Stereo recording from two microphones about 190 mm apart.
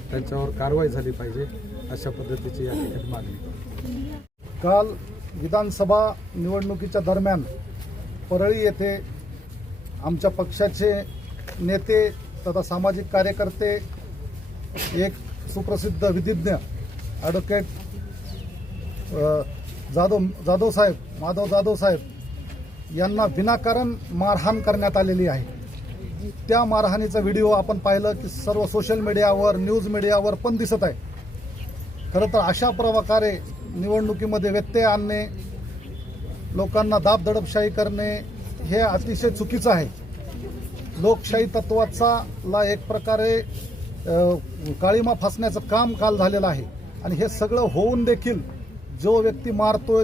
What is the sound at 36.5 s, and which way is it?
Speech, 15° left (ahead or behind).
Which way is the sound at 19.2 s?
15° left (ahead or behind).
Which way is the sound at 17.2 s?
15° left (ahead or behind).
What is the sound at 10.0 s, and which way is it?
Speech, 15° left (ahead or behind).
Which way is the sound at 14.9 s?
15° left (ahead or behind).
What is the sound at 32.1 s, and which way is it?
A man's voice, 15° left (ahead or behind).